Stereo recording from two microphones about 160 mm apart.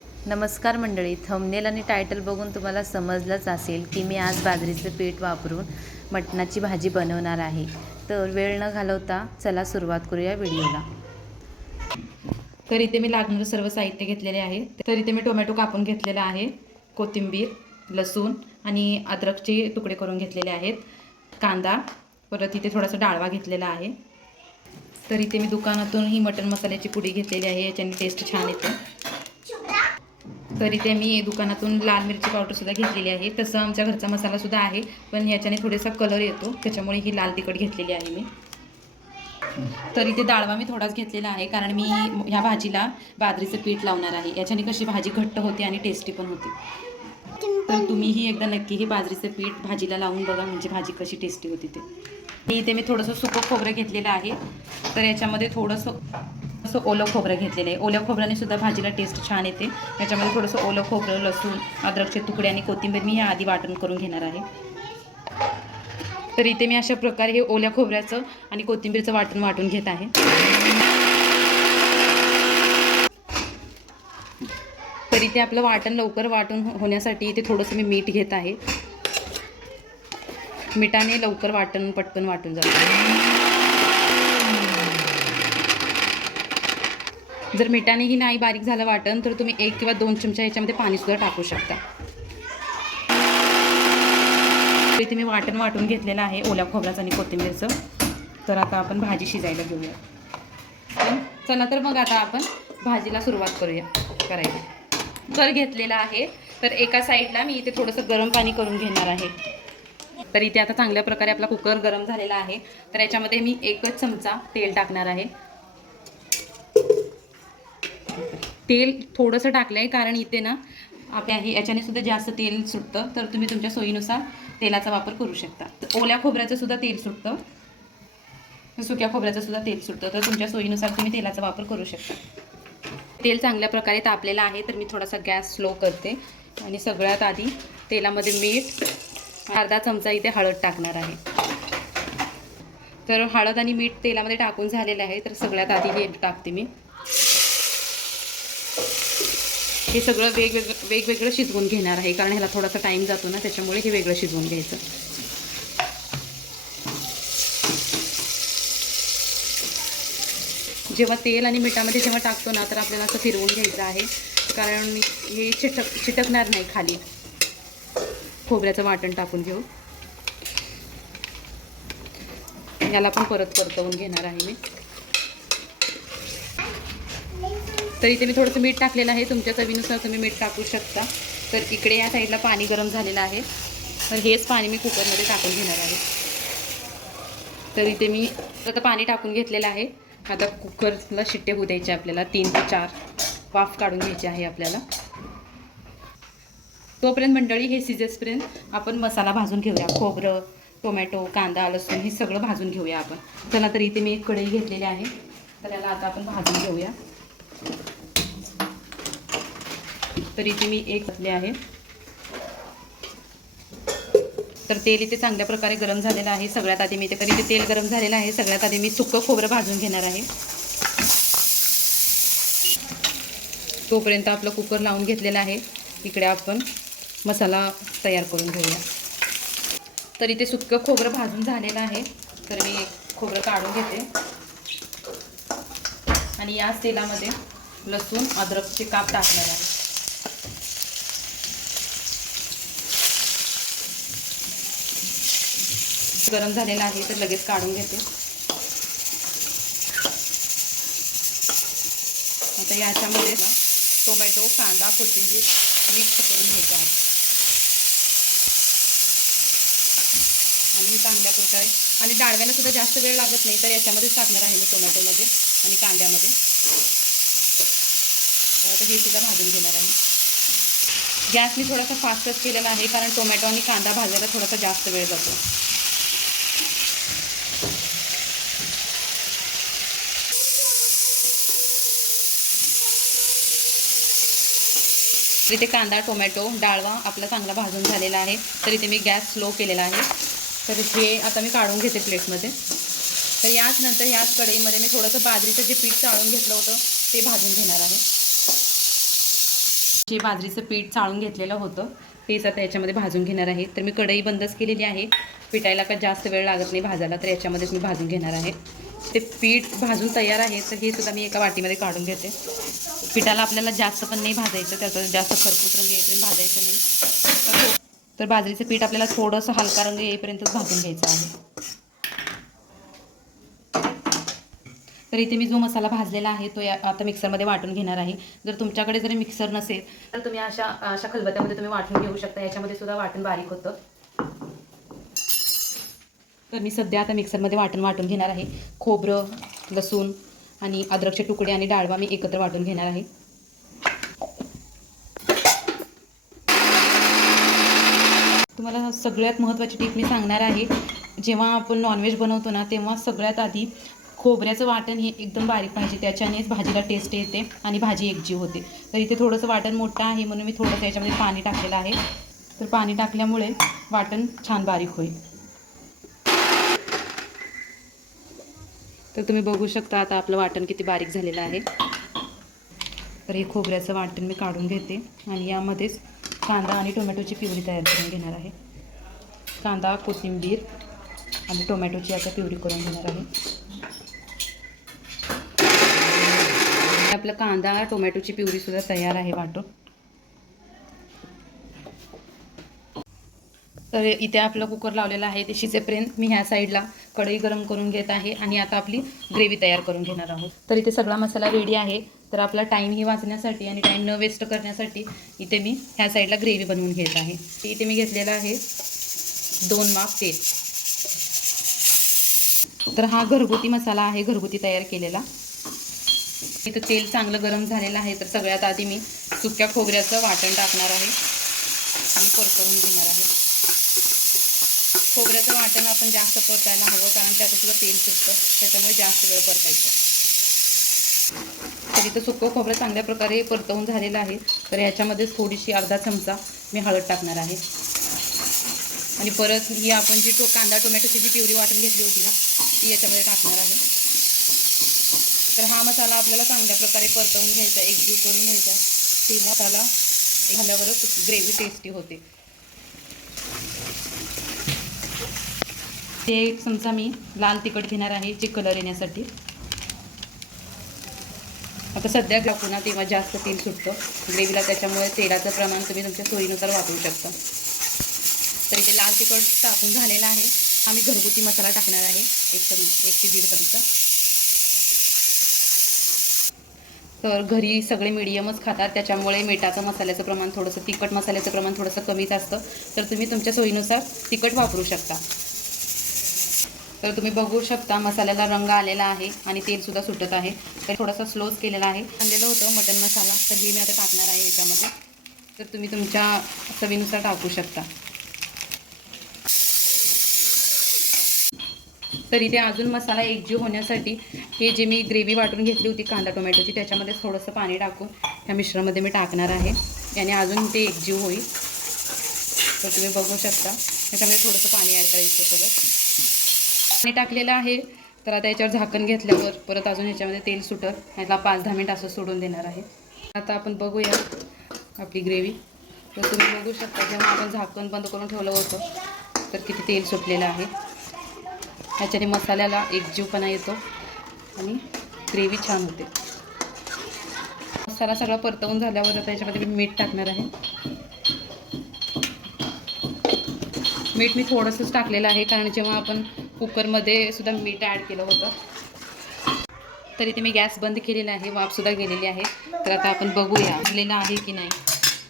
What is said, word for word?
नमस्कार मंडळी, थंबनेल आणि टायटल बघून तुम्हाला समजलंच असेल की मी आज बाजरीचं पीठ वापरून मटणाची भाजी बनवणार आहे। तर वेळ न घालवता चला सुरुवात करूया व्हिडिओला। तर इथे मी लागणारे सर्व साहित्य घेतलेले आहे। तर इथे मी टोमॅटो कापून घेतलेला आहे, कोथिंबीर, लसूण आणि अद्रकचे तुकडे करून घेतलेले आहेत, कांदा, परत इथे थोडासा डाळवा घेतलेला आहे। तर इथे मी दुकानातून ही मटण मसाल्याची पुडी घेतलेली आहे, याच्याने टेस्ट छान येते। तर इथे मी दुकानातून लाल मिरची पावडरसुद्धा घेतलेली आहे। तसं आमच्या घरचा मसालासुद्धा आहे, पण याच्याने थोडासा कलर येतो, त्याच्यामुळे ही लाल तिखट घेतलेली आहे मी। तर इथे डाळवा मी थोडाच घेतलेला आहे, कारण मी ह्या भाजीला बाजरीचं पीठ लावणार आहे, याच्याने कशी भाजी घट्ट होते आणि टेस्टी पण होते। तर तुम्हीही एकदा नक्की ही बाजरीचं पीठ भाजीला लावून बघा, म्हणजे भाजी कशी टेस्टी होती ते। इथे मी थोडंसं सुकं खोबरं घेतलेलं आहे, तर याच्यामध्ये थोडंसं असं ओलं खोबरं घेतलेलं आहे। ओल्या खोबऱ्याने सुद्धा भाजीला टेस्ट छान येते। याच्यामध्ये थोडंसं ओलं खोबरं, लसूण, अद्रकचे तुकडे आणि कोथिंबीर मी आधी वाटण करून घेणार आहे। तर इथे मी अशा प्रकारे हे ओल्या खोबऱ्याचं आणि कोथिंबीरचं वाटण वाटून घेत आहे। तर इथे आपलं वाटण लवकर वाटून होण्यासाठी इथे थोडंसं मी मीठ घेत आहे। मिठाने लवकर वाटण पटकन वाटून जातं। जर मिठानेही नाही बारीक झालं वाटण, तर तुम्ही एक किंवा दोन चमचा याच्यामध्ये पाणीसुद्धा टाकू शकता। इथे मी वाटण वाटून घेतलेलं आहे ओल्या खोबऱ्याचं आणि कोथिंबीरचं। तर आता आपण भाजी शिजायला घेऊया। चला तर मग आता आपण भाजीला सुरुवात करूया करायला। कुकर घेतलेला आहे, तर एका साईडला मी इथे थोडंसं गरम पाणी करून घेणार आहे। तर इथे आता चांगल्या प्रकारे आपला कुकर गरम झालेला आहे, तर याच्यामध्ये मी एकच चमचा तेल टाकणार आहे। तेल थोडंसं टाकलं आहे, कारण इथे ना आपल्या हे याच्याने सुद्धा जास्त तेल सुटतं, तर तुम्ही तुमच्या सोयीनुसार तेलाचा वापर करू शकता। ओल्या खोबऱ्याचं सुद्धा तेल सुटतं, सुक्या खोबऱ्याचं सुद्धा तेल सुटतं, तर तुमच्या सोयीनुसार तुम्ही तेलाचा वापर करू शकता। तेल चांगल्या प्रकारे तापलेलं आहे, तर मी थोडासा गॅस स्लो करते आणि सगळ्यात आधी तेलामध्ये मीठ, अर्धा चमचा इथे हळद टाकणार आहे। तर हळद आणि मीठ तेलामध्ये टाकून झालेलं आहे, तर सगळ्यात आधी हे टाकते मी। हे सगळं वेगवेगळं वेगवेगळं शिजवून घेणार आहे, कारण ह्याला थोडासा टाईम जातो ना, त्याच्यामुळे हे वेगळं शिजवून घ्यायचं। जेव्हा तेल आणि मिठामध्ये जेव्हा टाकतो ना, तर आपल्याला असं फिरवून घ्यायचं आहे, कारण हे चिटक चिटकणार नाही खाली। खोबऱ्याचं वाटण टाकून घेऊ, याला पण परत परतवून घेणार आहे मी। तर इथे मी थोडंसं मीठ टाकलेलं आहे, तुमच्या चवीनुसार तुम्ही मीठ टाकू शकता। तर इकडे या साईडला पाणी गरम झालेलं आहे, तर हेच पाणी मी कुकरमध्ये टाकून घेणार आहे। तर इथे मी आता पाणी टाकून घेतलेलं आहे। आता कुकरला शिट्टे होऊ द्यायचे आपल्याला, तीन ते चार वाफ काढून घ्यायची आहे आपल्याला। तोपर्यंत मंडळी हे शिजेपर्यंत आपण मसाला भाजून घेऊया। खोबरं, टोमॅटो, कांदा, लसूण हे सगळं भाजून घेऊया आपण। चला, तर इथे मी एक कढई घेतलेली आहे, तर याला आता आपण भाजून घेऊया। तर इथे मी एक घातले आहे, तर तेल इथे चांगल्या प्रकारे गरम झालेलं आहे। सगळ्यात आधी मी इथे इथे तेल गरम झालेलं आहे, सगळ्यात आधी मी सुक्कं खोबरं भाजून घेणार आहे। तोपर्यंत आपलं कुकर लावून घेतलेलं आहे, इकडे आपण मसाला तयार करून घेऊया। तर इथे सुक्कं खोबरं भाजून झालेलं आहे, तर मी खोबरं काढून घेते आणि याच तेलामध्ये लसूण, अद्रकचे काप टाकणार आहे। गरम झालेला आहे, तर लगेच काढून घेते। आता याच्यामध्ये ना टोमॅटो, कांदा, कोथिंबीर मिक्स करून घ्यायचं आहे आणि चांगल्या प्रकारे, आणि डाळव्याला सुद्धा जास्त वेळ लागत नाही, तर याच्यामध्येच टाकणार आहे मी टोमॅटोमध्ये आणि कांद्यामध्ये। तर हे सुद्धा भाजून घेणार आहे। गॅस मी थोडासा फास्टच केलेला आहे, कारण टोमॅटो आणि कांदा भाजायला थोडासा जास्त वेळ जातो। इथे कांदा, टोमॅटो, डाळवा आपला चांगला भाजून झालेला आहे, तर इथे मी गॅस स्लो केलेला आहे। तर हे आता मी काढून घेते प्लेटमध्ये. तर याच नंतर याच कढईमध्ये मी थोडंसं बाजरीचं जे पीठ चाळून घेतलं होतं ते भाजून घेणार आहे. जे बाजरीचं पीठ चाळून घेतलेलं होतं तेच आता याच्यामध्ये भाजून घेणार आहे. तर मी कढई बंदच केलेली आहे, पिठायला का जास्त वेळ लागत नाही भाजायला, तर याच्यामध्येच मी भाजून घेणार आहे. ते पीठ भाजून तयार आहे, तर हे सुद्धा मी एका वाटीमध्ये काढून घेते. पिठाला आपल्याला जास्त पण नाही भाजायचं, त्याचा जास्त खरपूस रंग येईपर्यंत भाजायचं नाही. तर बाजरीचं पीठ आपल्याला थोडंसं हलका रंग येईपर्यंतच भाजून घ्यायचं आहे. तर इथे मी जो मसाला भाजलेला आहे तो या आता मिक्सरमध्ये वाटून घेणार आहे. जर तुमच्याकडे जरी मिक्सर नसेल तर तुम्ही अशा अशा खलबत्त्यामध्ये तुम्ही वाटून घेऊ शकता, याच्यामध्ये सुद्धा वाटून बारीक होतं. तर मी सध्या आता मिक्सरमध्ये वाटून वाटून घेणार आहे. खोबरं, लसूण आणि अद्रकचे तुकडे आणि डाळवा मी एकत्र वाटून घेणार आहे. तुम्हाला सगळ्यात महत्त्वाची टीप मी सांगणार आहे. जेव्हा आपण नॉनव्हेज बनवतो ना तेव्हा सगळ्यात आधी खोबऱ्याचं वाटण हे एकदम बारीक पाहिजे, त्याच्यानेच भाजीला टेस्ट येते आणि भाजी एकजीव होते. तर इथे थोडंसं वाटण मोठं आहे म्हणून मी थोडंसं याच्यामध्ये पाणी टाकलेलं आहे. तर पाणी टाकल्यामुळे वाटण छान बारीक होईल. तर तुम्ही बघू शकता आता आपलं वाटण किती बारीक झालेलं आहे. तर हे खोबऱ्याचं वाटण मी काढून घेते आणि यामध्येच कांदा आणि टोमॅटोची प्युरी तयार करून घेणार आहे. कांदा, कोथिंबीर आणि टोमॅटोची आता प्युरी करून घेणार आहे. आपलं कांदा टोमॅटोची प्युरीसुद्धा तयार आहे वाटून. तर इथे आपलं कुकर लावलेलं आहे, ते शिजेपर्यंत मी ह्या साईडला कढई गरम करून घेत आहे आणि आता आपली ग्रेव्ही तयार करून घेणार आहोत. तर इथे सगळा मसाला रेडी आहे. तर आपला टाईमही वाचण्यासाठी आणि टाईम न वेस्ट करण्यासाठी इथे मी ह्या साईडला ग्रेव्ही बनवून घेत आहे. इथे मी घेतलेला आहे दोन माप तेल. तर हा घरगुती मसाला आहे, घरगुती तयार केलेला. इथं तेल चांगलं गरम झालेलं आहे. तर सगळ्यात आधी मी सुक्या खोबऱ्याचं वाटण टाकणार आहे आणि परतवून घेणार आहे. खोबऱ्याचं वाटण आपण जास्त परतायला हवं कारण त्यात सुद्धा तेल सुटतं, त्याच्यामुळे जास्त वेळ परतायचं. तर इथं सुकं खोबरं चांगल्या प्रकारे परतवून झालेलं आहे. तर ह्याच्यामध्येच थोडीशी अर्धा चमचा मी हळद टाकणार आहे आणि परत ही आपण जी टो कांदा टोमॅटोची जी प्युरी वाटून घेतली होती ना ती याच्यामध्ये टाकणार आहे. तर हा मसाला आपल्याला चांगल्या प्रकारे परतवून घ्यायचा, एकजीव करून घ्यायचा. तेव्हा मसाला घाल्यावरच ग्रेव्ही टेस्टी होते. ते एक चमचा मी लाल तिखट घेणार आहे जे कलर येण्यासाठी. आता सध्या टाकू ना तेव्हा जास्त तेल सुटतं ग्रेव्हीला, त्याच्यामुळे तेलाचं प्रमाण तुम्ही तुमच्या सोयीनुसार वापरू शकता. तर इथे लाल तिखट टाकून झालेला आहे. आम्ही घरगुती मसाला टाकणार आहे एक चम एक ते दीड चमचा. तर घरी सगळे मिडियमच खातात, त्याच्यामुळे मिठाचं मसाल्याचं प्रमाण थोडंसं, तिखट मसाल्याचं प्रमाण थोडंसं कमीच असतं. तर तुम्ही तुमच्या सोयीनुसार तिखट वापरू शकता. तर तुम्ही बघू शकता मसाल्याला रंग आलेला आहे आणि तेलसुद्धा सुटत आहे. तर थोडासा स्लोच केलेला आहे. आणलेलं होतं मटन मसाला, तर हे मी आता टाकणार आहे याच्यामध्ये. तर तुम्ही तुमच्या चवीनुसार टाकू शकता. तर इथे अजून मसाला एकजीव होण्यासाठी हे जे मी ग्रेव्ही वाटून घेतली होती कांदा टोमॅटोची त्याच्यामध्ये थोडंसं पाणी टाकून ह्या मिश्रणामध्ये मी टाकणार आहे. याने अजून ते एकजीव होईल. तर तुम्ही बघू शकता त्याच्यामध्ये थोडंसं पाणी ॲड करायचं. परत पाणी टाकलेलं आहे. तर आता याच्यावर झाकण घेतल्यावर परत अजून ह्याच्यामध्ये तेल सुटत, ह्याला पाच दहा मिनिट असं सोडून देणार आहे. आता आपण बघूया आपली ग्रेव्ही. तर तुम्ही बघू शकता जेव्हा आपण झाकण बंद करून ठेवलं होतं तर किती तेल सुटलेलं आहे. ह्याच्याने मसाल्याला एकजीवपणा येतो आणि ग्रेव्ही छान होते. मसाला सगळा परतवून झाल्यावर आता याच्यामध्ये मी मीठ टाकणार आहे. मीठ मी थोडंसंच टाकलेलं आहे कारण जेव्हा आपण कुकरमध्ये सुद्धा मीठ ॲड केलं होतं. तर इथे मी गॅस बंद केलेला आहे, वाफसुद्धा गेलेली आहे. तर आता आपण बघूया शिजलेलं आहे की नाही.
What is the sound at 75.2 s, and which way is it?
A woman's voice, 70° left (ahead or behind).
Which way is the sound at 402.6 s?
70° left (ahead or behind).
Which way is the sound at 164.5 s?
70° left (ahead or behind).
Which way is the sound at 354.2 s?
40° left (ahead or behind).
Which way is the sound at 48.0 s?
45° left (ahead or behind).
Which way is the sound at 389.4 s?
40° left (ahead or behind).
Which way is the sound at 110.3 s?
85° left.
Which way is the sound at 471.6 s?
70° left (ahead or behind).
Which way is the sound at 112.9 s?
75° left (ahead or behind).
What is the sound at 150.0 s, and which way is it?
A woman's voice, 50° left (ahead or behind).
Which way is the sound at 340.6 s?
55° left (ahead or behind).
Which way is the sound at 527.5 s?
60° left (ahead or behind).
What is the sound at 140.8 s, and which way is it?
Speech, 30° left (ahead or behind).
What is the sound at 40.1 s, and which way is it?
A woman's voice, 55° left (ahead or behind).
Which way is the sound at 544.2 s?
90° left.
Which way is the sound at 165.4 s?
90° left.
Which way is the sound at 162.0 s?
85° left.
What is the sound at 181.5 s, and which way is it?
Speech, 75° left (ahead or behind).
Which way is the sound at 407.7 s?
90° left.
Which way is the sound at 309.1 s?
75° left (ahead or behind).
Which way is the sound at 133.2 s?
55° left (ahead or behind).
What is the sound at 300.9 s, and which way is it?
A woman's voice, 35° left (ahead or behind).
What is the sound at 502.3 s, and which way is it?
Speech, 65° left (ahead or behind).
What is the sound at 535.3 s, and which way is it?
Speech, 90° left.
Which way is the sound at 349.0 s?
45° left (ahead or behind).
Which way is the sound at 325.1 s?
65° left (ahead or behind).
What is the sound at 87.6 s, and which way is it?
A woman's voice, 75° left (ahead or behind).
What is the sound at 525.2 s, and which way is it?
Speech, 75° left (ahead or behind).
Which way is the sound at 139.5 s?
60° left (ahead or behind).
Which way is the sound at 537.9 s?
65° left (ahead or behind).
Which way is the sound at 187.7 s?
55° left (ahead or behind).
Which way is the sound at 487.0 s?
60° left (ahead or behind).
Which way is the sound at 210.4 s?
85° left.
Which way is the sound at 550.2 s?
50° left (ahead or behind).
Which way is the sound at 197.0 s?
90° left.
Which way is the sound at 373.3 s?
50° left (ahead or behind).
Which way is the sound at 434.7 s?
70° left (ahead or behind).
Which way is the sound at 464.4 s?
75° left (ahead or behind).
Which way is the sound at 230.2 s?
70° left (ahead or behind).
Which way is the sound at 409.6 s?
70° left (ahead or behind).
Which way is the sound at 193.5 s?
75° left (ahead or behind).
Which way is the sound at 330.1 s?
10° left (ahead or behind).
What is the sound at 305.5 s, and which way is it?
A woman's voice, 90° left.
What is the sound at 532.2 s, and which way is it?
Speech, 70° left (ahead or behind).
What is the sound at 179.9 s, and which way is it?
Speech, 75° left (ahead or behind).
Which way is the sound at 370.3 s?
45° left (ahead or behind).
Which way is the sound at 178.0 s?
70° left (ahead or behind).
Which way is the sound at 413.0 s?
55° left (ahead or behind).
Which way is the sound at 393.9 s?
45° left (ahead or behind).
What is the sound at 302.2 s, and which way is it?
A woman's voice, 90° left.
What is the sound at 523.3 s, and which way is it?
A woman's voice, 80° left.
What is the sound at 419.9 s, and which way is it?
Speech, 55° left (ahead or behind).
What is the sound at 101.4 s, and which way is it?
A woman's voice, 80° left.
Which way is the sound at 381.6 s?
50° left (ahead or behind).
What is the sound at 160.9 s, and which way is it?
Speech, 60° left (ahead or behind).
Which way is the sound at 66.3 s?
55° left (ahead or behind).